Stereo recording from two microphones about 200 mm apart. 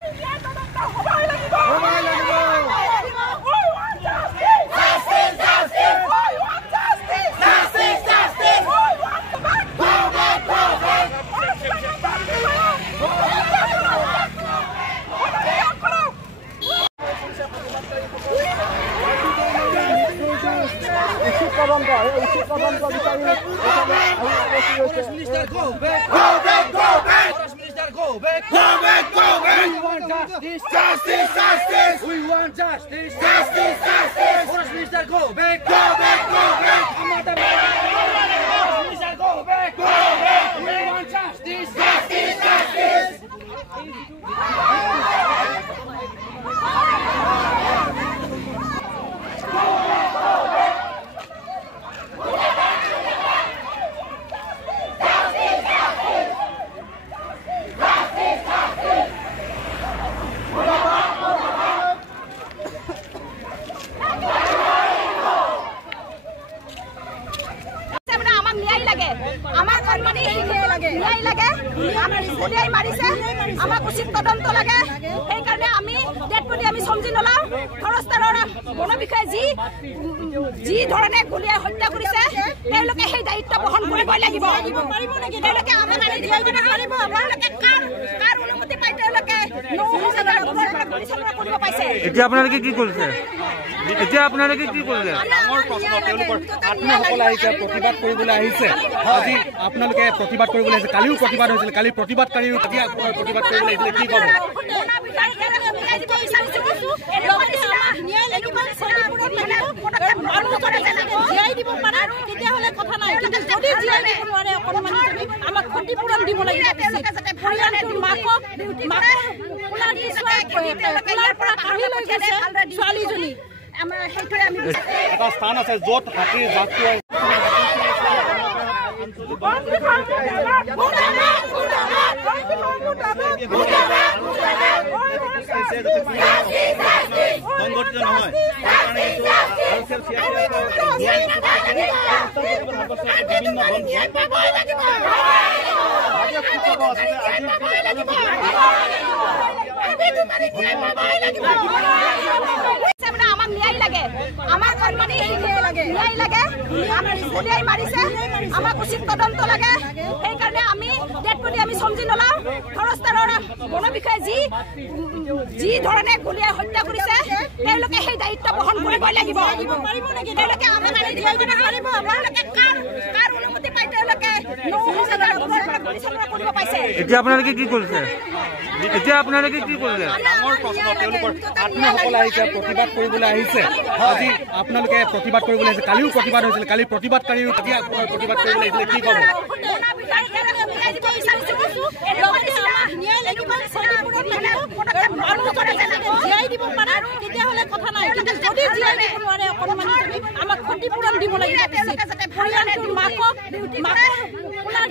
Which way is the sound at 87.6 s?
60° right (ahead or behind).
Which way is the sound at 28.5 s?
60° right (ahead or behind).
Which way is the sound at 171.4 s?
55° right (ahead or behind).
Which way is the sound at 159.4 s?
20° right (ahead or behind).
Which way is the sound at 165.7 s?
25° right (ahead or behind).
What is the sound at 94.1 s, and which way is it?
A man's voice, 10° right (ahead or behind).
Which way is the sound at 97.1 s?
45° right (ahead or behind).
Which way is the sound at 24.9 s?
40° right (ahead or behind).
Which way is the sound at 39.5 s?
40° right (ahead or behind).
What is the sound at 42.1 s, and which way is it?
Battle cry, 50° right (ahead or behind).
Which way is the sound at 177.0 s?
10° right (ahead or behind).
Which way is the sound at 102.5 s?
50° right (ahead or behind).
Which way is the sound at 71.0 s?
15° right (ahead or behind).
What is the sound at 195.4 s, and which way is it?
Speech, 55° right (ahead or behind).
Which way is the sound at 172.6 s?
60° right (ahead or behind).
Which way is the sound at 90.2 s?
45° right (ahead or behind).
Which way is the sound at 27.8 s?
40° right (ahead or behind).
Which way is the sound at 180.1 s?
30° right (ahead or behind).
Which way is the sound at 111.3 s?
25° right (ahead or behind).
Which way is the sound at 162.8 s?
20° right (ahead or behind).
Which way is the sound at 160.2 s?
25° right (ahead or behind).